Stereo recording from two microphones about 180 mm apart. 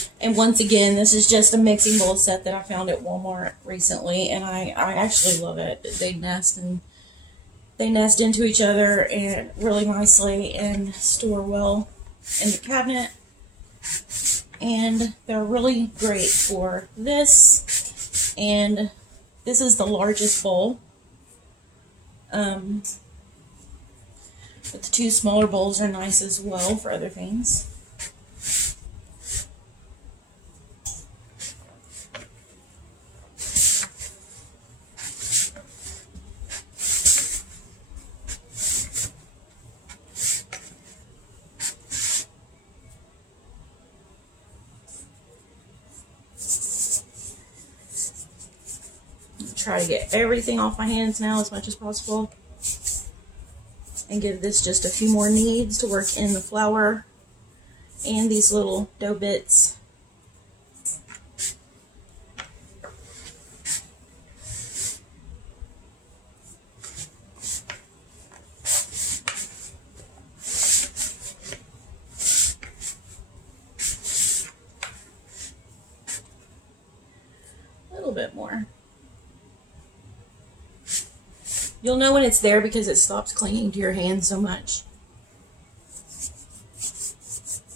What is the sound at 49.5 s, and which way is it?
A woman's voice, 20° right (ahead or behind).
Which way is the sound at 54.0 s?
20° right (ahead or behind).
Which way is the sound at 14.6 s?
30° right (ahead or behind).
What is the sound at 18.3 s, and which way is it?
A woman's voice, 30° right (ahead or behind).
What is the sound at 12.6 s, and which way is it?
A woman's voice, 30° right (ahead or behind).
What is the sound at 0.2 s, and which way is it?
A woman's voice, 30° right (ahead or behind).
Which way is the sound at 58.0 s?
20° right (ahead or behind).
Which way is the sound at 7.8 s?
25° right (ahead or behind).